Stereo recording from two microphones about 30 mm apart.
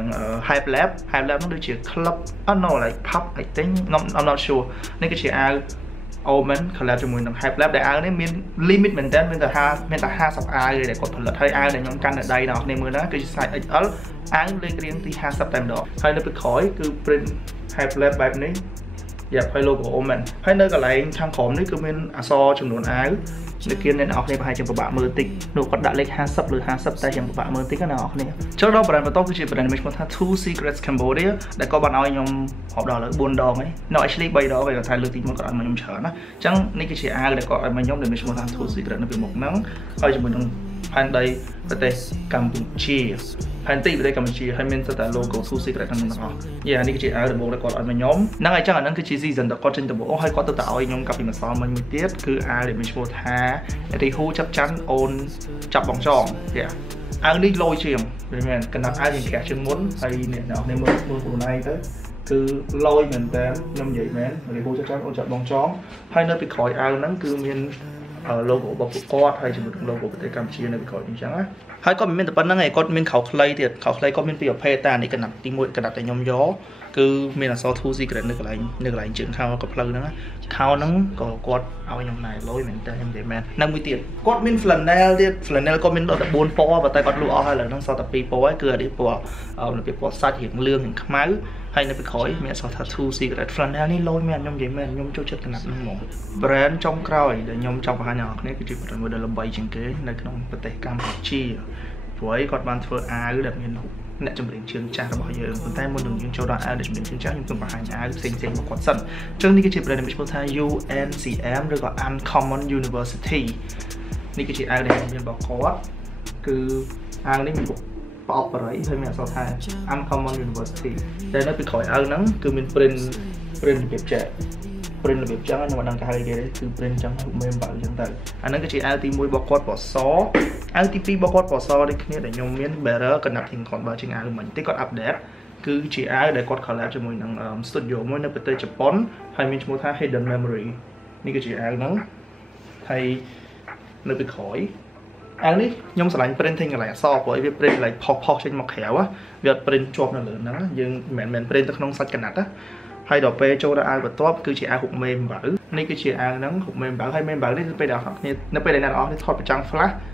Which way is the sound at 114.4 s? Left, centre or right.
Centre.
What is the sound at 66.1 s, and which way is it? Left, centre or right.
Speech, centre.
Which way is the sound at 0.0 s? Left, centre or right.
Centre.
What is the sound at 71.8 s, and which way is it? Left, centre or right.
Speech, centre.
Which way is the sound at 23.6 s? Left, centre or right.
Centre.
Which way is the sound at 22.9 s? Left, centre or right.
Centre.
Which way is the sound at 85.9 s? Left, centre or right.
Centre.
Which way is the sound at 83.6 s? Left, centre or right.
Left.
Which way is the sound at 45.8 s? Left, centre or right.
Centre.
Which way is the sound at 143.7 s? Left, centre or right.
Centre.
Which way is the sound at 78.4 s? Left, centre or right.
Centre.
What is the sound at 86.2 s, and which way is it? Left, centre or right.
Speech, centre.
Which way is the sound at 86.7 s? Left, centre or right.
Centre.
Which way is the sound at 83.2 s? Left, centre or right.
Centre.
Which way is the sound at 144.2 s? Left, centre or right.
Centre.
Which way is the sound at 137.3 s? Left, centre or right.
Centre.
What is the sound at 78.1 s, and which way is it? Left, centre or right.
Speech, centre.